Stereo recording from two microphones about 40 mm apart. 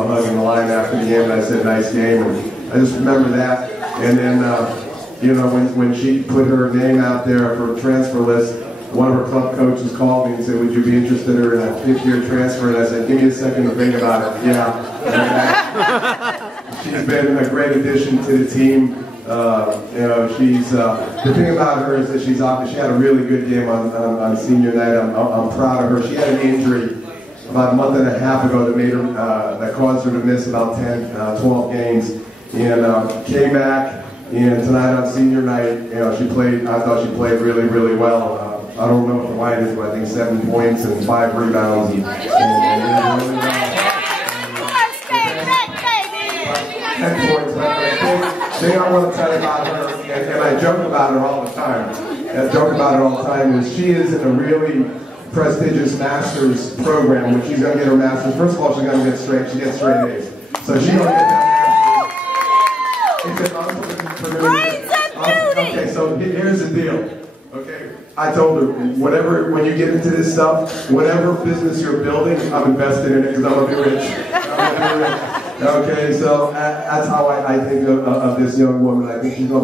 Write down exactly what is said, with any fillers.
hugging the line after the game, and I said, nice game, and I just remember that. And then, uh, you know, when, when she put her name out there for a transfer list, one of her club coaches called me and said, would you be interested in a fifth-year transfer? And I said, give me a second to think about it. Yeah. She's been a great addition to the team. Uh, you know, she's, uh, the thing about her is that she's off, she had a really good game on, on, on senior night. I'm, I'm proud of her. She had an injury about a month and a half ago that made her, uh, that caused her to miss about ten, uh, twelve games. And uh, came back, and tonight on senior night, you know, she played, I thought she played really, really well. Uh, I don't know what the line is, but I think seven points and five rebounds. And, and, and really well. ten points, but I think, the thing I want to tell you about her, and, and I joke about her all the time, and I joke about her all the time, is she is in a really prestigious master's program, which she's going to get her master's. First of all, she's going to get straight, she gets straight A's. So she's going to get that master's. It's an entrepreneurship. Okay, so here's the deal. Okay, I told her, whatever, when you get into this stuff, whatever business you're building, I'm invested in it because I'm going to be rich. I'm going to be rich. Okay, so uh, that's how I, I think of, of this young woman. I think she's going to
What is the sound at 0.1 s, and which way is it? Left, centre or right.
A man's voice, centre.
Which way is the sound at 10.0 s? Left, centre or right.
Centre.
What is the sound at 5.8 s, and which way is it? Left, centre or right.
A man's voice, centre.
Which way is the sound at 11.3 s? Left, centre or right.
Centre.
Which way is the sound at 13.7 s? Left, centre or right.
Centre.